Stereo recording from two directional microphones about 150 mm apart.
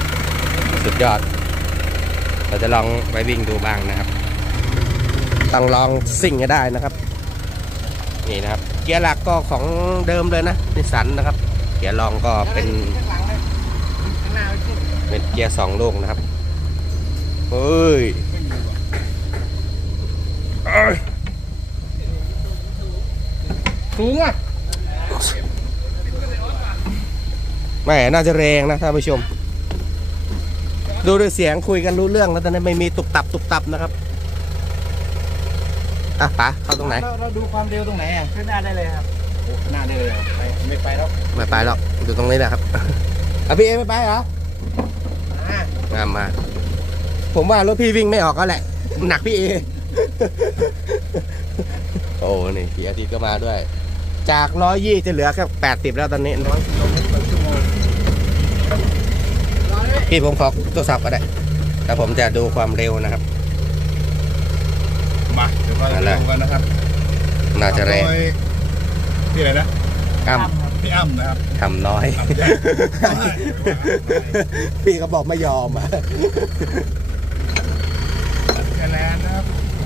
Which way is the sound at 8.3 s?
5° left (ahead or behind).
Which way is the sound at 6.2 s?
15° left (ahead or behind).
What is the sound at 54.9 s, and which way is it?
Speech, 10° right (ahead or behind).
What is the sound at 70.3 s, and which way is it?
Speech, 10° left (ahead or behind).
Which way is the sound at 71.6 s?
10° right (ahead or behind).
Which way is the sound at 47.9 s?
15° right (ahead or behind).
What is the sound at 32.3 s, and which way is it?
Speech, 15° left (ahead or behind).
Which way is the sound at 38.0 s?
45° left (ahead or behind).